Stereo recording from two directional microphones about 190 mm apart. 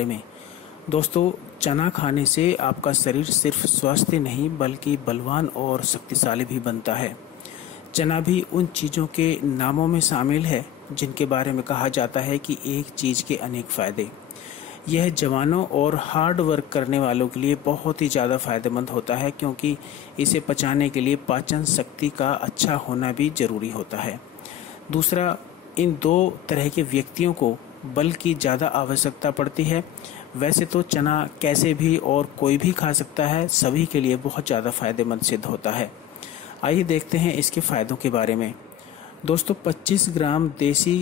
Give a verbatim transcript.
में दोस्तों, चना खाने से आपका शरीर सिर्फ स्वस्थ नहीं बल्कि बलवान और शक्तिशाली भी बनता है। चना भी उन चीज़ों के नामों में शामिल है जिनके बारे में कहा जाता है कि एक चीज़ के अनेक फ़ायदे। यह जवानों और हार्ड वर्क करने वालों के लिए बहुत ही ज़्यादा फ़ायदेमंद होता है क्योंकि इसे पचाने के लिए पाचन शक्ति का अच्छा होना भी ज़रूरी होता है। दूसरा, इन दो तरह के व्यक्तियों को बल की ज़्यादा आवश्यकता पड़ती है। वैसे तो चना कैसे भी और कोई भी खा सकता है, सभी के लिए बहुत ज़्यादा फ़ायदेमंद सिद्ध होता है। आइए देखते हैं इसके फ़ायदों के बारे में। दोस्तों, पच्चीस ग्राम देसी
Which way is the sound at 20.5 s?
35° left (ahead or behind).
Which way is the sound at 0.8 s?
35° left (ahead or behind).